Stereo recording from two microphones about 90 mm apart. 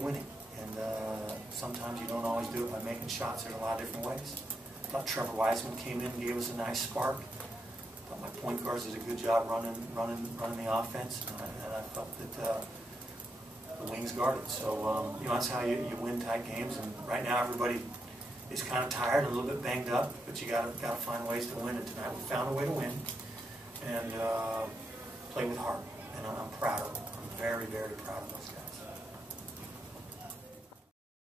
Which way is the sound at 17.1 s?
10° right (ahead or behind).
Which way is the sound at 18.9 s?
10° right (ahead or behind).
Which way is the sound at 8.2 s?
15° right (ahead or behind).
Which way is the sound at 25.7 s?
20° right (ahead or behind).